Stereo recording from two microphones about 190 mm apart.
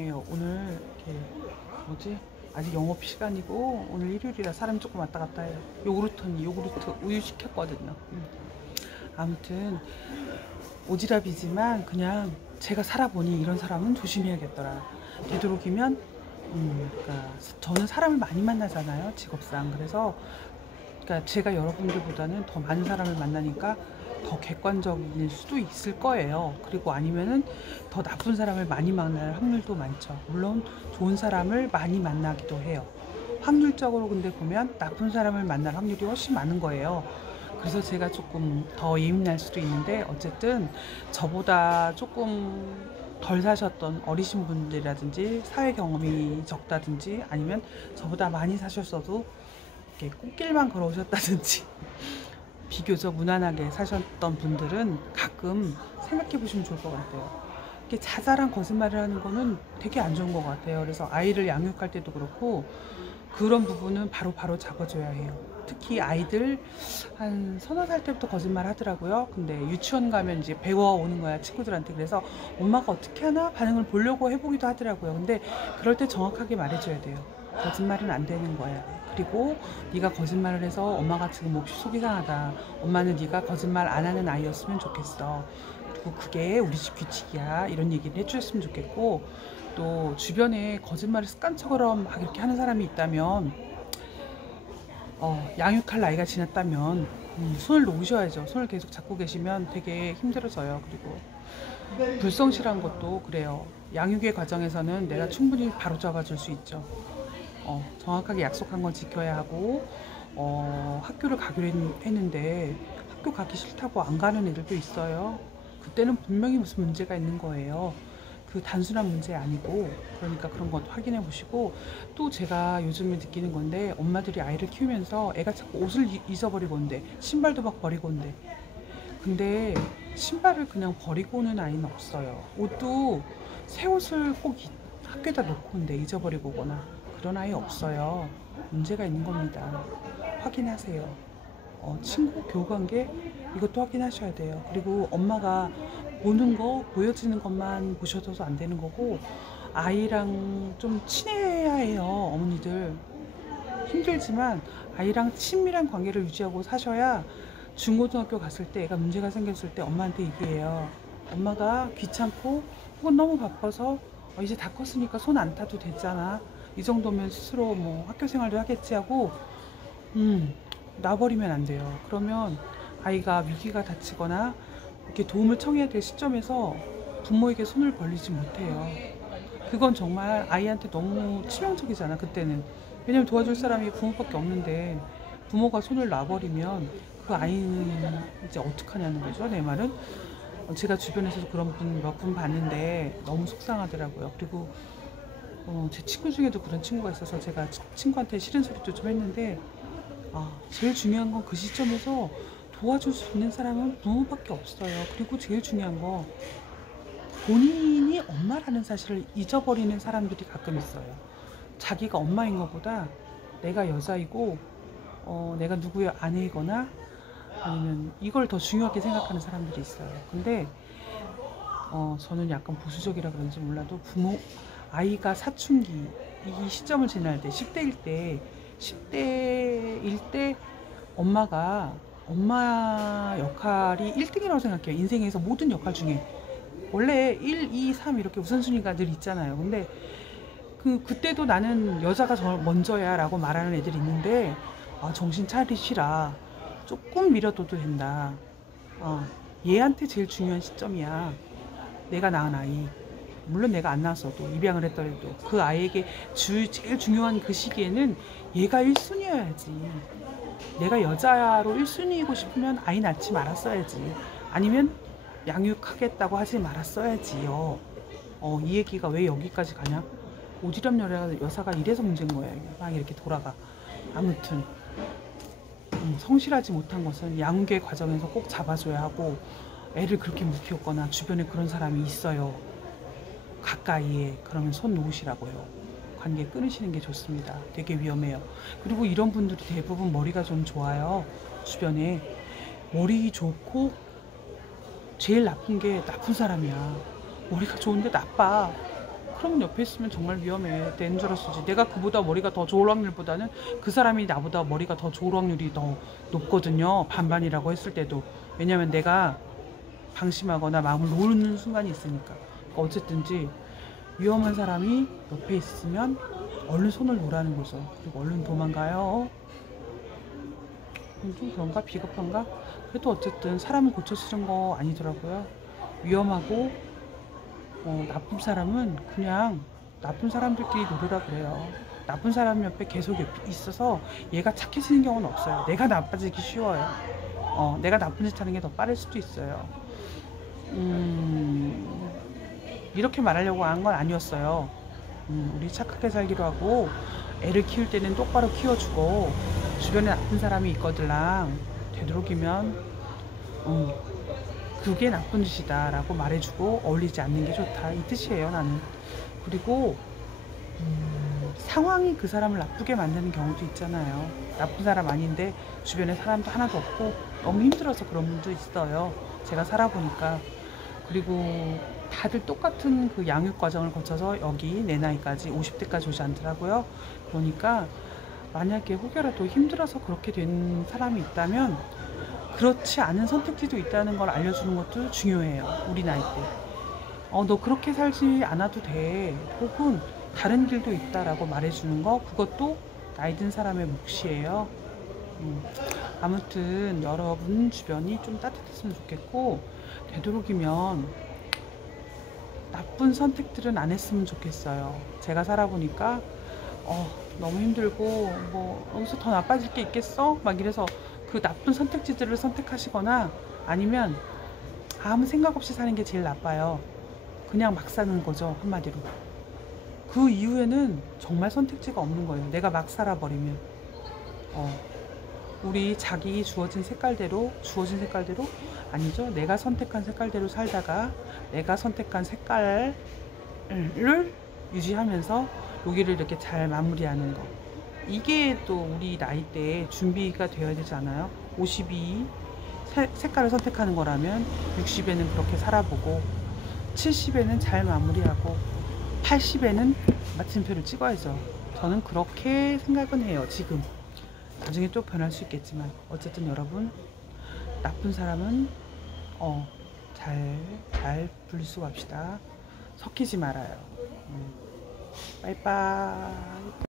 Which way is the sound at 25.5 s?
10° left (ahead or behind).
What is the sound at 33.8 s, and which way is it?
Speech, 10° left (ahead or behind).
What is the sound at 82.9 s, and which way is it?
Speech, 10° left (ahead or behind).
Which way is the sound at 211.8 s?
10° left (ahead or behind).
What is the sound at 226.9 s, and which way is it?
Speech, 10° left (ahead or behind).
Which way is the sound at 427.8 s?
10° left (ahead or behind).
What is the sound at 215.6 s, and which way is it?
Speech, 5° left (ahead or behind).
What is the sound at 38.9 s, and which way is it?
Speech, 10° left (ahead or behind).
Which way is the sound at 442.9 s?
15° left (ahead or behind).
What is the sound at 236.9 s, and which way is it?
Speech, 10° left (ahead or behind).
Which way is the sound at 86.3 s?
10° left (ahead or behind).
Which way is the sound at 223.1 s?
5° left (ahead or behind).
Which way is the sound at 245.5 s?
10° left (ahead or behind).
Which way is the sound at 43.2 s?
10° left (ahead or behind).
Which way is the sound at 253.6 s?
10° left (ahead or behind).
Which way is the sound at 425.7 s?
10° left (ahead or behind).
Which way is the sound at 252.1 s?
10° left (ahead or behind).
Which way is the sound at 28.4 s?
10° left (ahead or behind).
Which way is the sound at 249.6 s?
10° left (ahead or behind).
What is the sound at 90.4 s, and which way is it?
Speech, 5° left (ahead or behind).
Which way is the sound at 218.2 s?
10° left (ahead or behind).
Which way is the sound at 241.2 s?
5° left (ahead or behind).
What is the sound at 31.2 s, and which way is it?
Speech, 10° left (ahead or behind).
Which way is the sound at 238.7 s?
10° left (ahead or behind).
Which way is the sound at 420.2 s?
15° left (ahead or behind).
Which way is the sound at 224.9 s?
10° left (ahead or behind).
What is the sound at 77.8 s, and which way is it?
Speech, 10° left (ahead or behind).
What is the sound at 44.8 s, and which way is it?
Speech, 10° left (ahead or behind).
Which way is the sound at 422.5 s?
10° left (ahead or behind).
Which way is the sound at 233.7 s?
5° left (ahead or behind).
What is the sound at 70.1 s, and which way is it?
Speech, 10° left (ahead or behind).